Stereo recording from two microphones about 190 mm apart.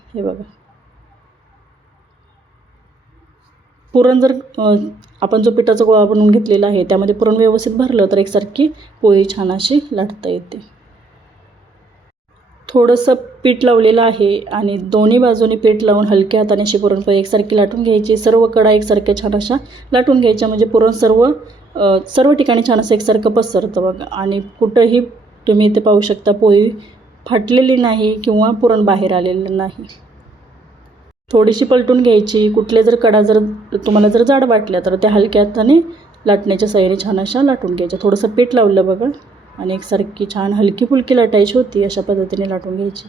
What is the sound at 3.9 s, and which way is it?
A woman's voice, 20° right (ahead or behind).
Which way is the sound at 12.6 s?
25° right (ahead or behind).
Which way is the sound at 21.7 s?
25° right (ahead or behind).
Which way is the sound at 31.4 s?
20° right (ahead or behind).